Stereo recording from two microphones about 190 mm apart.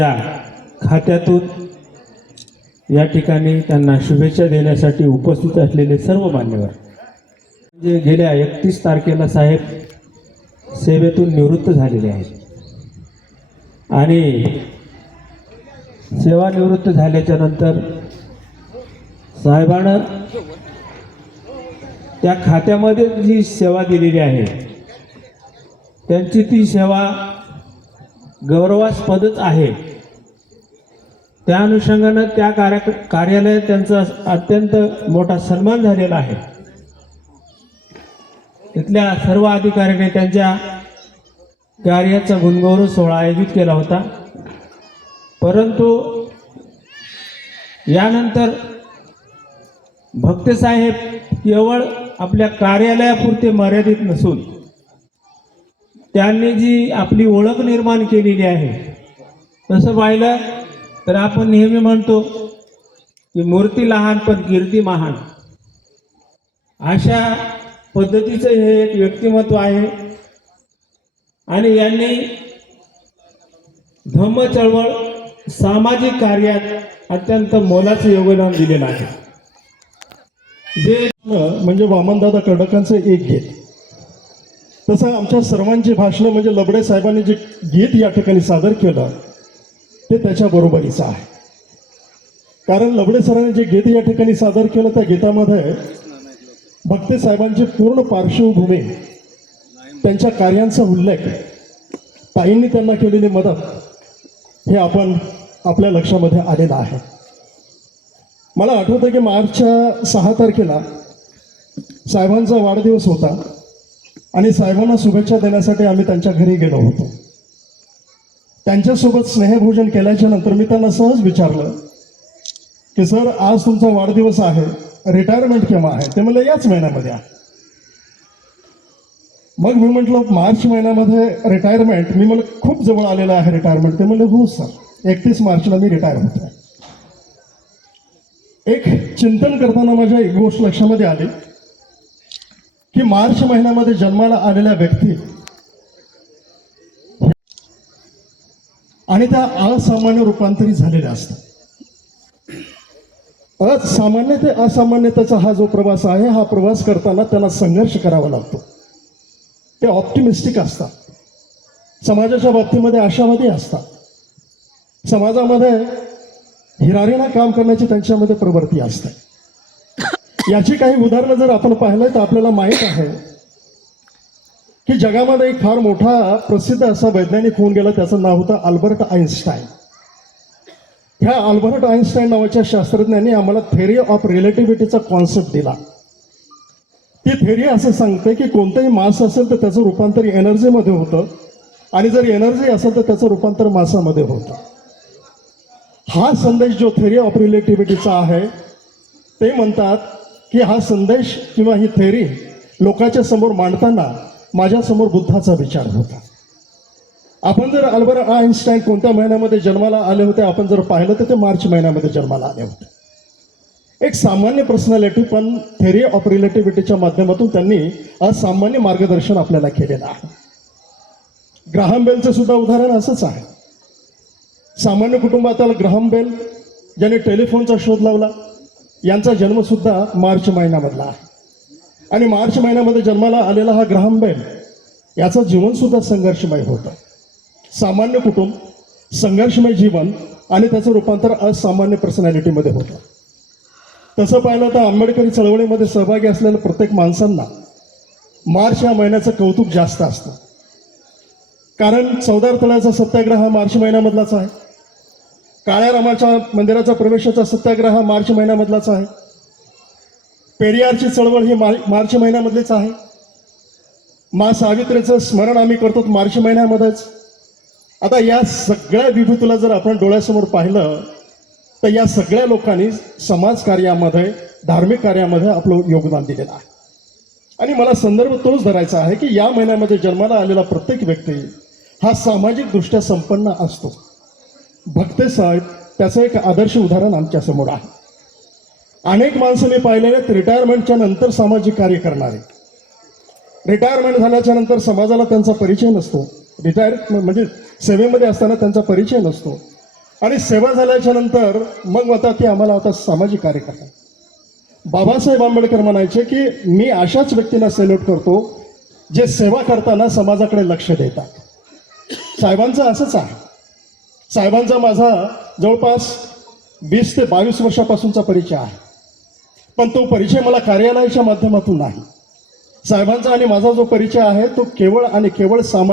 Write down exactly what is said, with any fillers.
खात्यातून या ठिकाणी त्यांना शुभेच्छा देण्यासाठी उपस्थित असलेले सर्व मान्यवर, जे गेल्या एकतीस तारखेला साहेब सेवेतून निवृत्त झालेले आहेत आणि सेवानिवृत्त झाल्याच्या नंतर साहेबांना त्या खात्यामध्ये जी सेवा दिलेली आहे त्यांची ती सेवा गौरवास्पदच आहे। त्या अनुषंगाने त्या कार्य कार्यालयात त्यांचा अत्यंत मोठा सन्मान झालेला आहे। तिथल्या सर्व अधिकाऱ्यांनी त्यांच्या कार्याचा गुणगौरव सोहळा आयोजित केला होता, परंतु यानंतर भक्तसाहेब केवळ आपल्या कार्यालयापुरते मर्यादित नसून त्यांनी जी आपली ओळख निर्माण केलेली आहे, तसं पाहिलं तर आपण नेहमी म्हणतो की मूर्ती लहान पण कीर्ती महान, अशा पद्धतीचं हे एक व्यक्तिमत्व आहे। आणि यांनी धम्म चळवळ सामाजिक कार्यात अत्यंत मोलाचं योगदान दिलेलं आहे। जे म्हणजे वामनदादा कर्डकांचं एक गीत, तसं आमच्या सर्वांची भाषणं म्हणजे लबडे साहेबांनी जे गीत या ठिकाणी सादर केलं ते त्याच्या बरोबरीचं आहे। कारण लबडे सरांनी जे गीत या ठिकाणी सादर केलं त्या गीतामध्ये भक्ते साहेबांची पूर्ण पार्श्वभूमी, त्यांच्या कार्यांचा उल्लेख, ताईंनी त्यांना केलेली मदत हे आपण आपल्या लक्षामध्ये आलेलं आहे। मला आठवतं की मार्चच्या सहा तारखेला साहेबांचा वाढदिवस होता आणि साहेबांना शुभेच्छा देण्यासाठी आम्ही त्यांच्या घरी गेलो होतो। त्यांच्यासोबत स्नेहभोजन केल्याच्या नंतर मी त्यांना सहज विचारलं की सर, आज तुमचा वाढदिवस आहे, रिटायरमेंट केव्हा आहे? ते म्हणले याच महिन्यामध्ये आहे। मग मी म्हटलं मार्च महिन्यामध्ये रिटायरमेंट, मी मला खूप जवळ आलेलं आहे रिटायरमेंट। ते म्हणले हो सर, एकतीस मार्चला मी रिटायर होतो। एक चिंतन करताना माझ्या एक गोष्ट लक्षामध्ये आली की मार्च महिन्यामध्ये जन्माला आलेल्या व्यक्ती आणि त्या असामान्य रूपांतरित झालेल्या असतात। असामान्य ते असामान्यतेचा हा जो प्रवास आहे, हा प्रवास करताना त्यांना संघर्ष करावा लागतो। ते ऑप्टिमिस्टिक असतात, समाजाच्या बाबतीमध्ये आशावादी असतात, समाजामध्ये हिरारीनं काम करण्याची त्यांच्यामध्ये प्रवृत्ती असते. याची काही उदाहरणं जर आपण पाहिलं तर आपल्याला माहीत आहे की जगामध्ये एक फार मोठा प्रसिद्ध असा वैज्ञानिक होऊन गेला, त्याचं नाव होतं अल्बर्ट आइन्स्टाईन. ह्या अल्बर्ट आइन्स्टाईन नावाच्या शास्त्रज्ञांनी आम्हाला थेअरी ऑफ रिलेटिव्हिटीचा कॉन्सेप्ट दिला. ती थेअरी असं सांगते की कोणतंही मास असेल तर त्याचं रूपांतर एनर्जीमध्ये होतं आणि जर एनर्जी असेल तर त्याचं रूपांतर मासामध्ये होतं. हा संदेश जो थेअरी ऑफ रिलेटिव्हिटीचा आहे ते म्हणतात की हा संदेश किंवा ही थेअरी लोकांच्या समोर मांडताना माझ्यासमोर बुद्धाचा विचार होता. आपण जर अल्बर्ट आइन्स्टाईन कोणत्या महिन्यामध्ये जन्माला आले होते आपण जर पाहिलं तर ते मार्च महिन्यामध्ये जन्माला आले होते. एक सामान्य पर्सनॅलिटी, पण थेअरी ऑफ रिलेटिव्हिटीच्या माध्यमातून त्यांनी असामान्य मार्गदर्शन आपल्याला केलेलं आहे. ग्राहम बेलचं सुद्धा उदाहरण असंच आहे. सामान्य कुटुंबातील ग्राहम बेल ज्यांनी टेलिफोनचा शोध लावला, यांचा जन्मसुद्धा मार्च महिन्यामधला आहे. आणि मार्च महिन्यामध्ये जन्माला आलेला हा ग्राहम बेल याचं जीवनसुद्धा संघर्षमय होतं. सामान्य कुटुंब, संघर्षमय जीवन आणि त्याचं रूपांतर असामान्य पर्सनॅलिटीमध्ये होतं. तसं पाहिलं तर आंबेडकरी चळवळीमध्ये सहभागी असलेल्या प्रत्येक माणसांना मार्च या महिन्याचं कौतुक जास्त असतं. कारण चौदार तळ्याचा सत्याग्रह हा मार्च महिन्यामधलाच आहे. काळ्या रामाच्या मंदिराचा प्रवेशाचा सत्याग्रह हा मार्च महिन्यामधलाच आहे. पेरियारची चळवळ ही मार्च महिन्यामधलीच आहे. मा सावित्रीचं स्मरण आम्ही करतो मार्च महिन्यामध्येच. आता या सगळ्या विभूतीला जर आपण डोळ्यासमोर पाहिलं तर या सगळ्या लोकांनी समाजकार्यामध्ये, धार्मिक कार्यामध्ये आपलं योगदान दिलेलं आहे. आणि मला संदर्भ तोच धरायचा आहे की या महिन्यामध्ये जन्माला आलेला प्रत्येक व्यक्ती हा सामाजिकदृष्ट्या संपन्न असतो. भक्ते साहेब त्याचं एक आदर्श उदाहरण आमच्यासमोर आहे. अनेक माणसं मी पाहिलेले आहेत रिटायरमेंटच्या नंतर सामाजिक कार्य करणारे. रिटायरमेंट झाल्याच्या नंतर समाजाला त्यांचा परिचय नसतो. रिटायर म्हणजे सेवेमध्ये असताना त्यांचा परिचय नसतो आणि सेवा झाल्याच्या नंतर मग म्हणतात की आम्हाला आता सामाजिक कार्य करतात. बाबासाहेब आंबेडकर म्हणायचे की मी अशाच व्यक्तींना सॅल्यूट करतो जे सेवा करताना समाजाकडे लक्ष देतात. साहेबांचं असंच आहे. साहेबांचा माझा जवळपास वीस ते बावीस वर्षापासूनचा परिचय आहे, पण तो परिचय मला कार्यालयाच्या माध्यमातून नाही. साहेबांचा आणि माझा जो परिचय आहे तो केवळ आणि केवळ सामाजिक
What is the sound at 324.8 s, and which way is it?
A man's voice, 45° right (ahead or behind).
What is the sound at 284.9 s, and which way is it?
Speech, 55° right (ahead or behind).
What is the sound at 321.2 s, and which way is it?
A man's voice, 35° right (ahead or behind).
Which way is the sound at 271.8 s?
50° right (ahead or behind).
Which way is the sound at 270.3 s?
35° right (ahead or behind).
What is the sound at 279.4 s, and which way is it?
Speech, 50° right (ahead or behind).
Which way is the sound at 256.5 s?
45° right (ahead or behind).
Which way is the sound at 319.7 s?
50° right (ahead or behind).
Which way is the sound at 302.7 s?
35° right (ahead or behind).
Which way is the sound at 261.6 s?
55° right (ahead or behind).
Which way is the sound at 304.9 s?
30° right (ahead or behind).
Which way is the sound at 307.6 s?
35° right (ahead or behind).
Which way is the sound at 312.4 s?
30° right (ahead or behind).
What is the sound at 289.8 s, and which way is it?
Speech, 45° right (ahead or behind).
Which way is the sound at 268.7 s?
30° right (ahead or behind).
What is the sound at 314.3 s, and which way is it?
A man's voice, 30° right (ahead or behind).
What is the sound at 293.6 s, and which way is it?
A man's voice, 40° right (ahead or behind).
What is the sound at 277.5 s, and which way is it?
A man's voice, 40° right (ahead or behind).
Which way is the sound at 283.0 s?
45° right (ahead or behind).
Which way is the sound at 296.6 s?
45° right (ahead or behind).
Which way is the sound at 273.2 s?
40° right (ahead or behind).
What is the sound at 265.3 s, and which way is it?
A man's voice, 40° right (ahead or behind).